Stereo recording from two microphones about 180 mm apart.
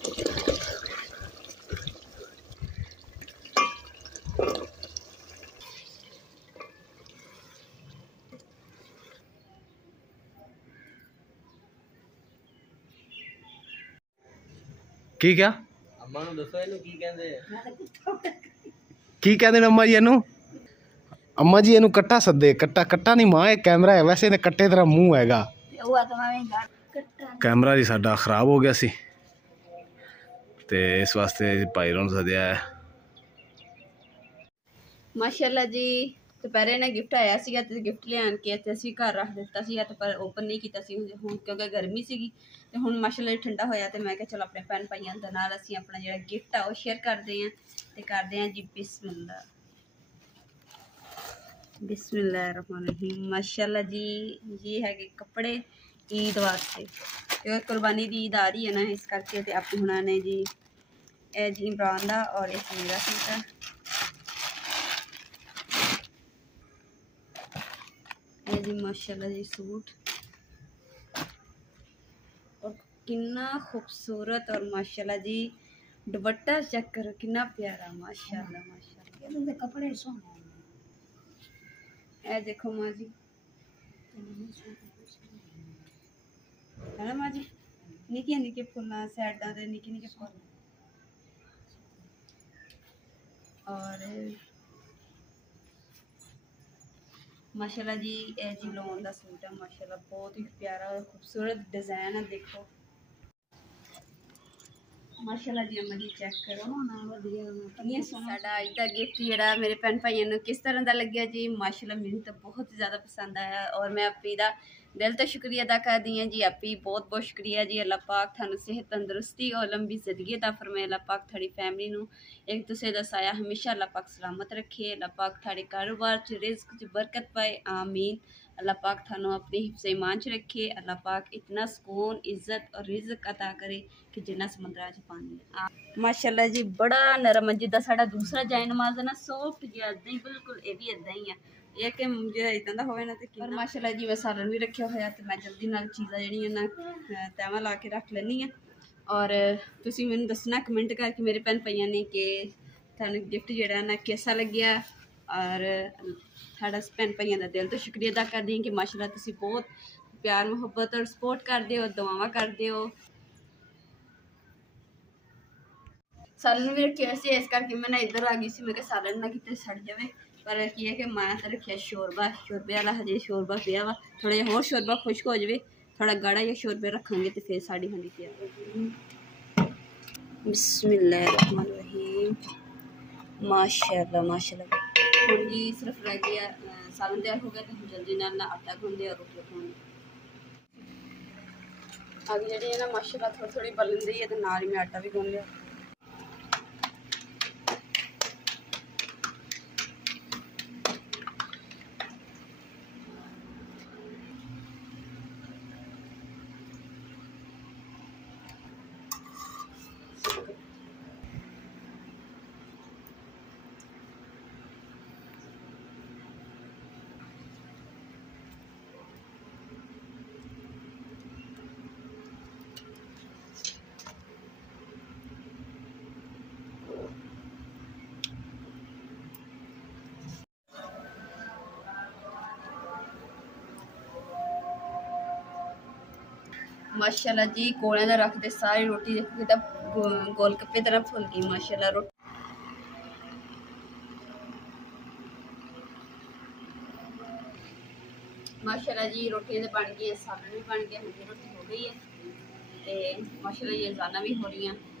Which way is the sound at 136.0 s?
30° right (ahead or behind).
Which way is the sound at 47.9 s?
5° left (ahead or behind).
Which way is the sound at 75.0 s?
35° left (ahead or behind).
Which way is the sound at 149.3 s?
5° left (ahead or behind).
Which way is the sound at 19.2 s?
5° left (ahead or behind).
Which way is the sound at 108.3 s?
Centre (ahead or behind).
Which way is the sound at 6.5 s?
5° left (ahead or behind).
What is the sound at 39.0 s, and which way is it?
Speech, centre (ahead or behind).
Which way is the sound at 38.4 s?
30° left (ahead or behind).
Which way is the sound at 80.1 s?
25° left (ahead or behind).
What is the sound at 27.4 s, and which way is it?
Speech, 10° left (ahead or behind).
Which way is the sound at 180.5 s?
60° left (ahead or behind).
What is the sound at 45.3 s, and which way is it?
Speech, 35° left (ahead or behind).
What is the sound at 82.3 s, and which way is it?
Speech, 30° left (ahead or behind).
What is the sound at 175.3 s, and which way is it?
Speech, 35° left (ahead or behind).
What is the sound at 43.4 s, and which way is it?
Speech, 35° left (ahead or behind).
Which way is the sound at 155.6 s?
10° left (ahead or behind).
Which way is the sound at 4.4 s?
20° left (ahead or behind).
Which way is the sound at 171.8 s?
35° left (ahead or behind).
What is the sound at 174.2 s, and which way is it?
Speech, 40° left (ahead or behind).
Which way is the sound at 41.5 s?
30° left (ahead or behind).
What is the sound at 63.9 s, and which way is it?
Rub, 10° left (ahead or behind).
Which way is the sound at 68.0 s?
10° left (ahead or behind).